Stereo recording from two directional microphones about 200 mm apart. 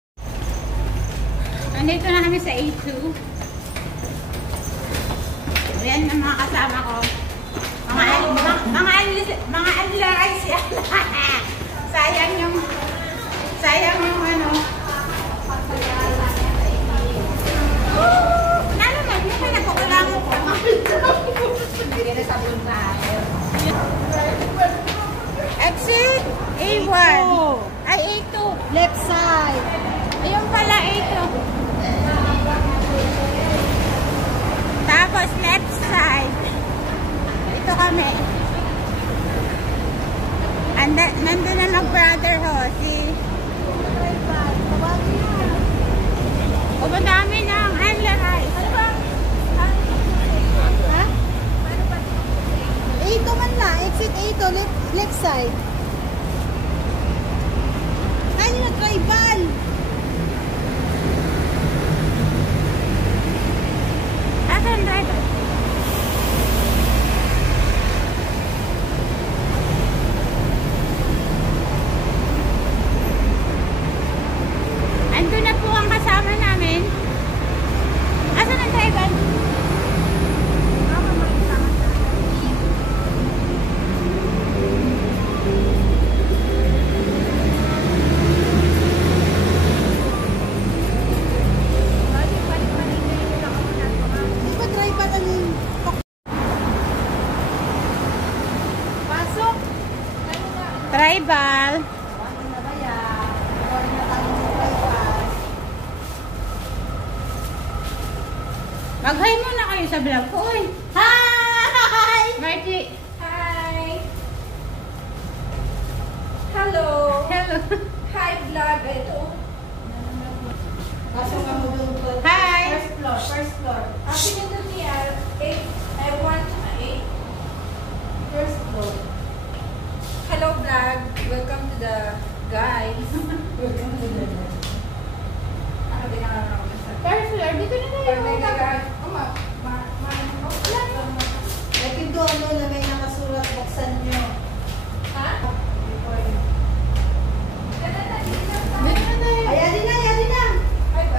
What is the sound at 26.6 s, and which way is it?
Speech, 10° left (ahead or behind).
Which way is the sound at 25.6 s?
15° left (ahead or behind).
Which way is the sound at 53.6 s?
15° right (ahead or behind).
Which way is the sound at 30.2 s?
10° left (ahead or behind).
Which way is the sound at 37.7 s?
15° left (ahead or behind).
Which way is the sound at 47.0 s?
5° left (ahead or behind).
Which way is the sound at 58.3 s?
30° right (ahead or behind).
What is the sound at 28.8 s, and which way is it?
A woman's voice, 20° right (ahead or behind).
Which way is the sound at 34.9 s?
10° left (ahead or behind).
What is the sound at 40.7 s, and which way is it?
Speech, 15° left (ahead or behind).